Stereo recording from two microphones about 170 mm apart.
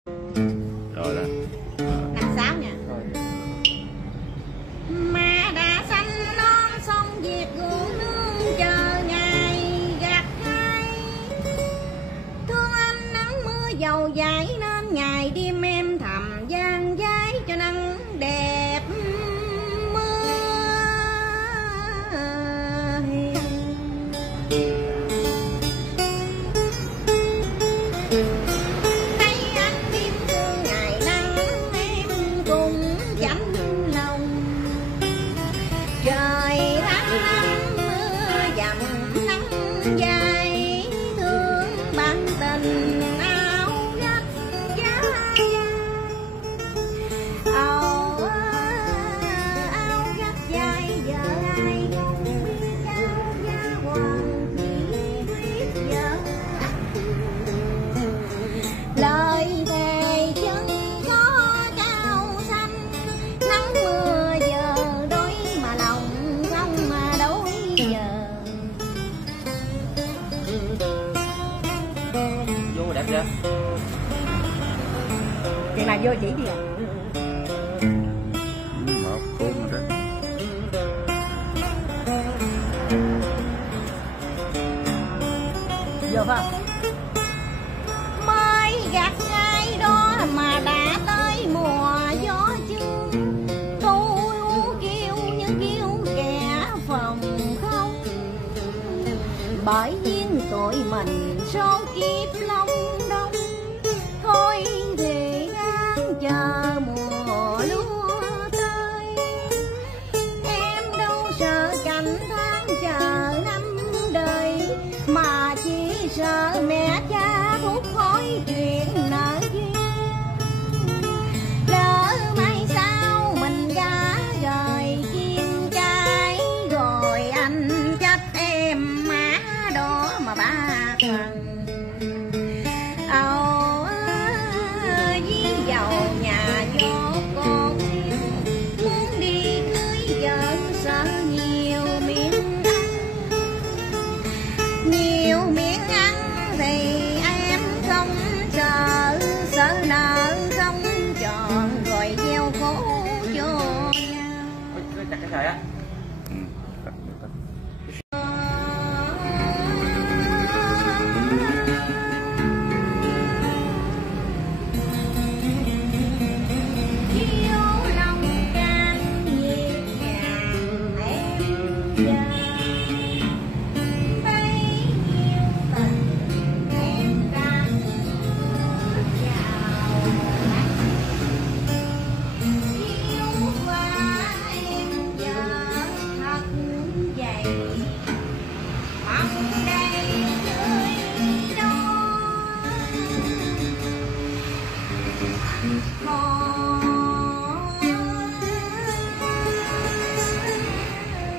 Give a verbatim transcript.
Rồi đó. năm sáu nha. Rồi. Mẹ đã sanh non xong việc ruộng nương chờ ngày gặt hai. Thương anh nắng mưa dầu dãi nên ngày đêm em thầm gian giái cho nắng đẹp mưa hiền. Thấy anh đêm thương ngày nắng em cùng chạnh lòng. Trời tháng năm mưa dầm nắng dài thương bạn tình áo gấp giá dài. Ồ áo gấp dài giờ ai không biết áo giá hoàng chỉ biết vợ lời thề chân có cao xanh. Nắng mưa giờ đôi mà lòng không mà đối giờ. Vô đẹp chưa? Chị làm vô chỉ gì à? Một khung rồi. Vô phải không? Mới gặt ngay đó mà đã tới mùa gió chương. Thu kêu như kêu kẻ phòng không. Bởi nhiên tụi mình số kiếp long đông. Thôi thì đang chờ mùa lúa tới. Em đâu sợ cảnh tháng chờ năm đời, mà chỉ sợ mẹ cha thúc khói chuyện nợ duyên. Lỡ mai sau mình gả rời chim cái, rồi anh trách em má đó mà ba phần. Ồ với dầu nhà cho con muốn đi cưới vợ sợ nhiều miệng ăn. Nhiều miệng ăn thì em không sợ, sợ nợ không tròn rồi gieo khổ cho nhau. Ôi, chặt cái sợi á. Ừ, tắt, tắt.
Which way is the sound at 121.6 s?
10° right (ahead or behind).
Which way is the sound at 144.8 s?
Centre (ahead or behind).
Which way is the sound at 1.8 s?
Centre (ahead or behind).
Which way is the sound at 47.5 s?
20° right (ahead or behind).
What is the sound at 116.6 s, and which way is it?
Music, 5° right (ahead or behind).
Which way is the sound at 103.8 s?
10° right (ahead or behind).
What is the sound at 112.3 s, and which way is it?
Music, 15° right (ahead or behind).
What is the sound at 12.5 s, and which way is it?
Child singing, 10° right (ahead or behind).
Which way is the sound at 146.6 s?
Centre (ahead or behind).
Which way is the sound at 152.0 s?
Centre (ahead or behind).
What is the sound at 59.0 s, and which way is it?
Music, 20° right (ahead or behind).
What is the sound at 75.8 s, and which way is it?
A woman's voice, 10° right (ahead or behind).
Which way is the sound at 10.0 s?
10° right (ahead or behind).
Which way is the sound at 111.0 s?
10° right (ahead or behind).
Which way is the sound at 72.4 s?
10° right (ahead or behind).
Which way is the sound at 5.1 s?
10° right (ahead or behind).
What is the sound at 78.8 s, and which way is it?
Music, 10° right (ahead or behind).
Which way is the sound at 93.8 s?
10° right (ahead or behind).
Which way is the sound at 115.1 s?
15° right (ahead or behind).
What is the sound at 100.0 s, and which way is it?
Music, 5° right (ahead or behind).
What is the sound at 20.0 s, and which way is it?
Music, 10° right (ahead or behind).